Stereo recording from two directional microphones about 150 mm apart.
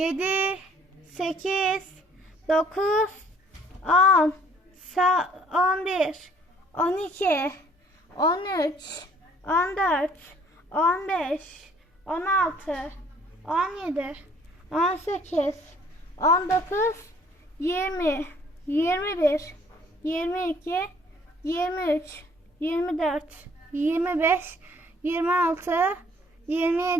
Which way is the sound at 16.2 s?
20° left (ahead or behind).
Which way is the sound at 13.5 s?
5° right (ahead or behind).